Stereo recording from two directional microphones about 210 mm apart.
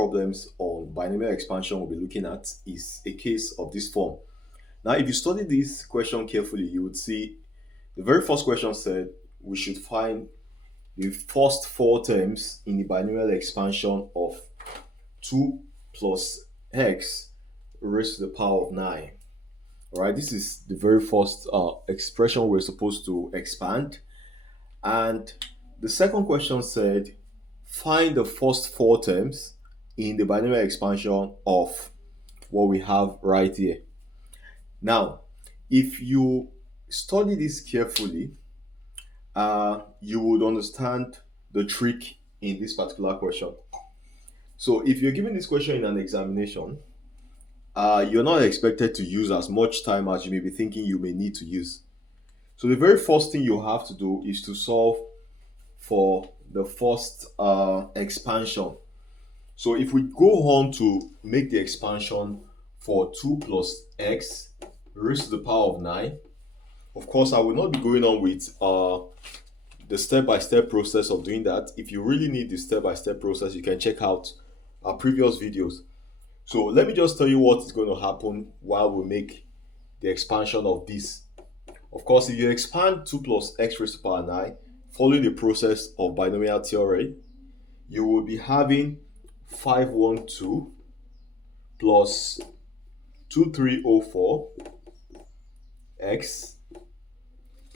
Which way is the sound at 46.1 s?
50° right (ahead or behind).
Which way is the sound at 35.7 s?
25° right (ahead or behind).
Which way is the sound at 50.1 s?
5° left (ahead or behind).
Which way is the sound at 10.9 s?
30° right (ahead or behind).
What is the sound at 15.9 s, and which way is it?
Speech, 40° right (ahead or behind).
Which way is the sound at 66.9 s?
50° left (ahead or behind).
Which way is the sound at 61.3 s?
50° left (ahead or behind).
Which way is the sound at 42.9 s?
45° right (ahead or behind).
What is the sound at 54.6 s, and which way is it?
Speech, 30° right (ahead or behind).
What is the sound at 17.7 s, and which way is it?
Speech, 45° right (ahead or behind).